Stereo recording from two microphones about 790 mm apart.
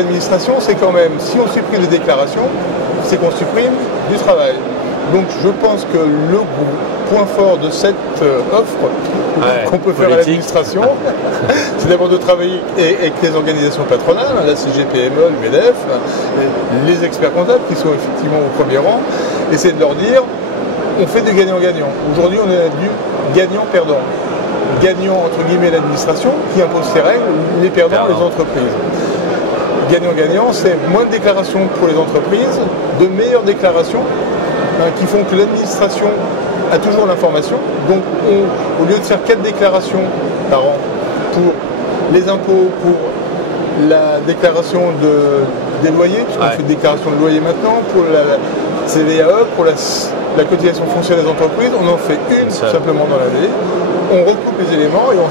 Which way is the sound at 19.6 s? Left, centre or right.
Left.